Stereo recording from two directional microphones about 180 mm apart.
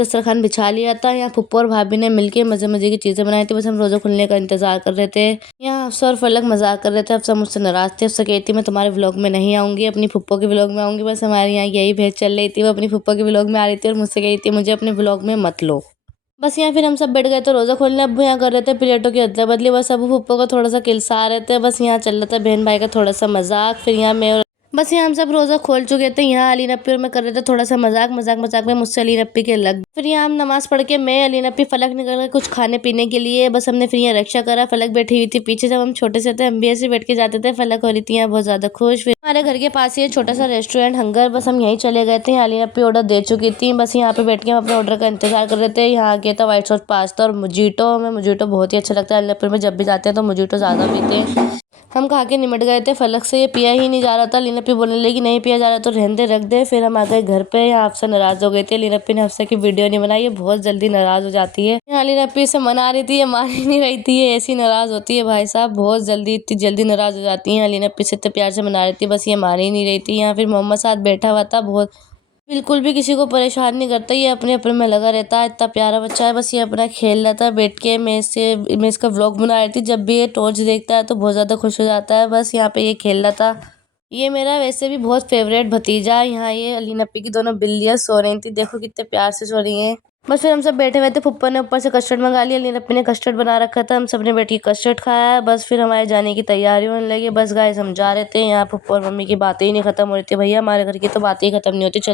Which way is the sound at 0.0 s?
30° left (ahead or behind).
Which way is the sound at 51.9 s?
40° left (ahead or behind).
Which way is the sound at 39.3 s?
60° left (ahead or behind).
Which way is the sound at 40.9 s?
40° left (ahead or behind).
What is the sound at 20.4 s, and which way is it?
A woman's voice, 30° left (ahead or behind).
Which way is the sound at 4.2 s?
35° left (ahead or behind).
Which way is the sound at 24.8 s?
40° left (ahead or behind).